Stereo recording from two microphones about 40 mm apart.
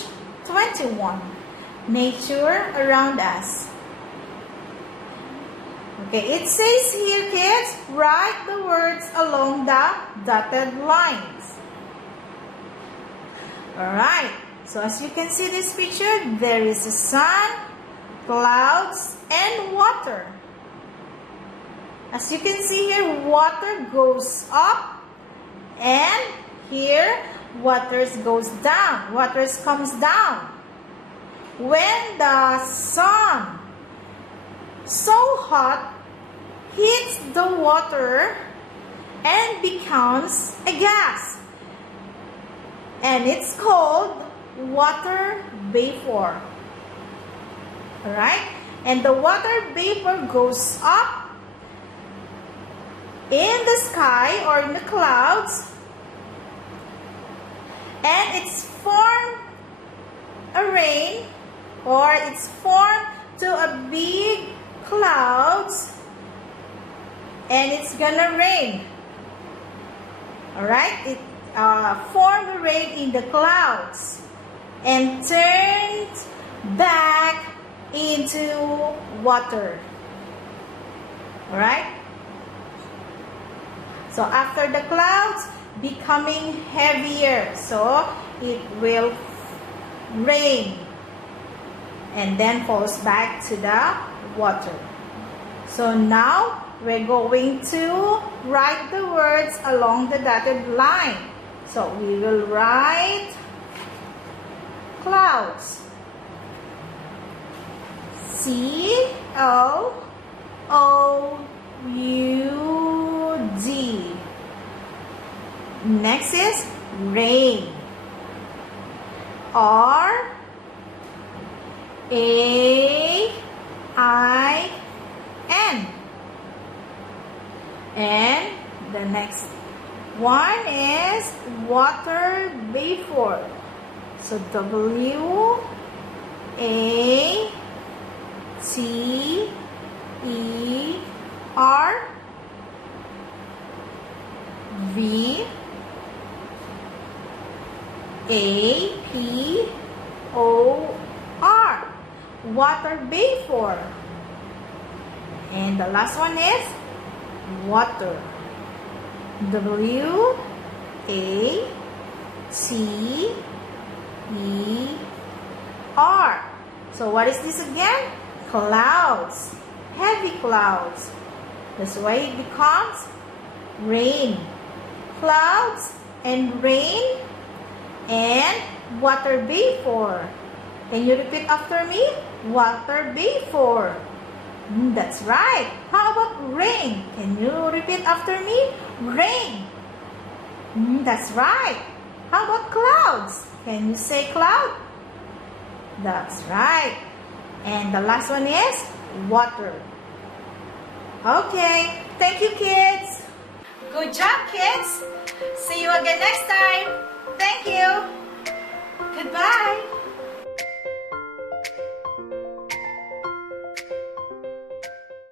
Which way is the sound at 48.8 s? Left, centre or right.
Left.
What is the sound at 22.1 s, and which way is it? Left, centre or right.
A woman's voice, left.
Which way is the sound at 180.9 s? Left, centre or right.
Left.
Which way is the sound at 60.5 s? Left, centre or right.
Left.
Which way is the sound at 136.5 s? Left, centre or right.
Left.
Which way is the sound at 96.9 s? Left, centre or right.
Left.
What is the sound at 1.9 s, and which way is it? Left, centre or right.
A woman's voice, left.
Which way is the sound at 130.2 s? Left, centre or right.
Left.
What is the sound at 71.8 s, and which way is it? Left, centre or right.
A woman's voice, left.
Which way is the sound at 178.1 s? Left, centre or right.
Left.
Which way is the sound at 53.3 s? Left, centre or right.
Left.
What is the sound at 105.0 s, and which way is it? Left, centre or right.
A woman's voice, left.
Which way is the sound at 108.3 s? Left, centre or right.
Left.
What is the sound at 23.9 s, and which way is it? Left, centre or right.
A woman's voice, left.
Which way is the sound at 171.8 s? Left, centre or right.
Left.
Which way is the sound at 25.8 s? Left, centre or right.
Left.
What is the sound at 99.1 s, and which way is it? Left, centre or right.
A woman's voice, left.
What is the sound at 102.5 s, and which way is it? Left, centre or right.
A woman's voice, left.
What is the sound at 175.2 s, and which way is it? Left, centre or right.
A woman's voice, left.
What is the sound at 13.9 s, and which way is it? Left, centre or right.
A woman's voice, left.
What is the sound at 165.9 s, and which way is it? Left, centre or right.
A woman's voice, left.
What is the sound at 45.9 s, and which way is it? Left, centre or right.
A woman's voice, left.